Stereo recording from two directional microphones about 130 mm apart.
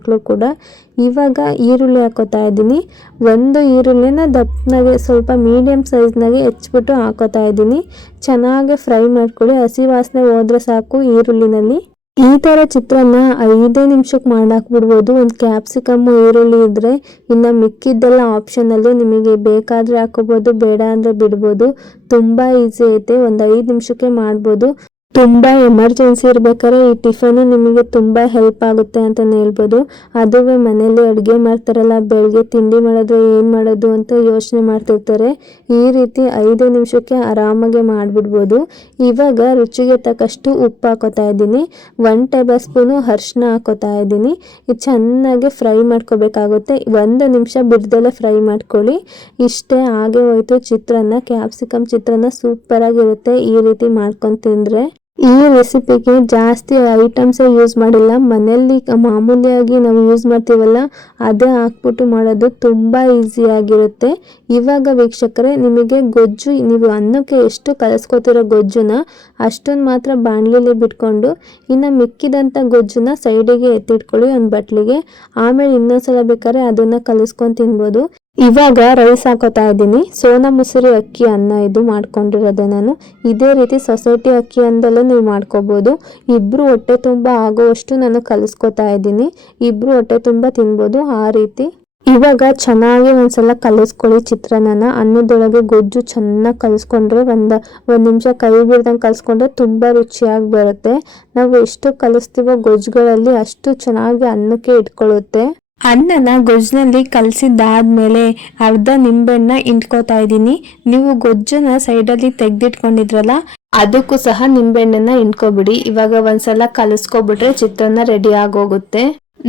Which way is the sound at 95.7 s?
25° left (ahead or behind).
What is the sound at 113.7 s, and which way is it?
Speech, 45° left (ahead or behind).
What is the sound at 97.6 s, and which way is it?
Speech, 25° left (ahead or behind).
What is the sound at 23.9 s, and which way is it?
A woman's voice, 30° left (ahead or behind).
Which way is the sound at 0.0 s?
30° left (ahead or behind).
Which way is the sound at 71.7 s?
30° left (ahead or behind).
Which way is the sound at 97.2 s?
5° left (ahead or behind).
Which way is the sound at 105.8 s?
80° left.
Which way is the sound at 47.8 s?
30° left (ahead or behind).